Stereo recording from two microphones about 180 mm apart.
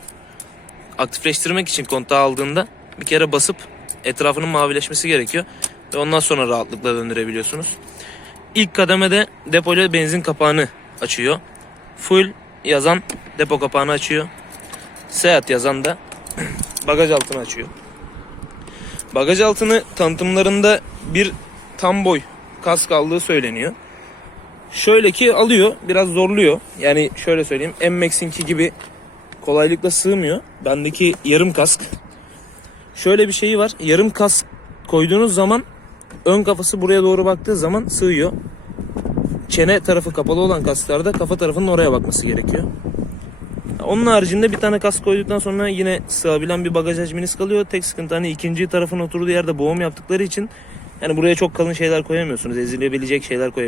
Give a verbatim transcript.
aktifleştirmek için kontağı aldığında bir kere basıp etrafının mavileşmesi gerekiyor. Ve ondan sonra rahatlıkla döndürebiliyorsunuz. İlk kademede depoyla benzin kapağını açıyor. Full yazan depo kapağını açıyor. Seat yazan da bagaj altını açıyor. Bagaj altını tanıtımlarında bir tam boy kask aldığı söyleniyor. Şöyle ki alıyor, biraz zorluyor. Yani şöyle söyleyeyim, M Max'inki gibi kolaylıkla sığmıyor. Bendeki yarım kask. Şöyle bir şeyi var. Yarım kask koyduğunuz zaman ön kafası buraya doğru baktığı zaman sığıyor. Çene tarafı kapalı olan kasklarda kafa tarafının oraya bakması gerekiyor. Onun haricinde bir tane kask koyduktan sonra yine sığabilen bir bagaj hacminiz kalıyor. Tek sıkıntı hani ikinci tarafın oturduğu yerde boğum yaptıkları için yani buraya çok kalın şeyler koyamıyorsunuz. Ezilebilecek şeyler koyamıyorsunuz.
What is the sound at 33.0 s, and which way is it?
Speech, 25° left (ahead or behind).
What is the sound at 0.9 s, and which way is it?
Speech, centre (ahead or behind).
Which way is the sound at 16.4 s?
15° right (ahead or behind).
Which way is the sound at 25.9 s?
15° left (ahead or behind).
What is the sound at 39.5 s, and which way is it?
Speech, 20° left (ahead or behind).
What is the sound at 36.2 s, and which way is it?
Speech, 25° left (ahead or behind).